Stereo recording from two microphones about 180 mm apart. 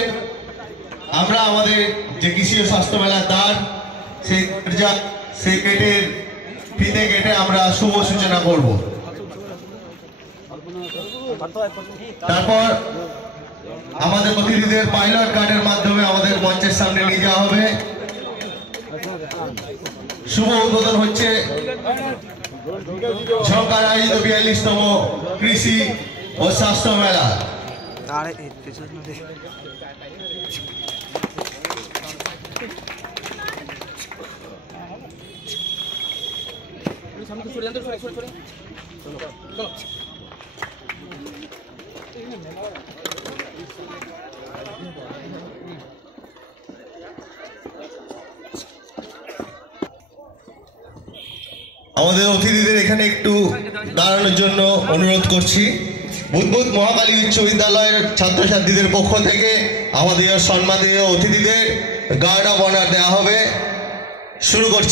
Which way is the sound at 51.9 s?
20° right (ahead or behind).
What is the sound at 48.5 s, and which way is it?
Music, 30° left (ahead or behind).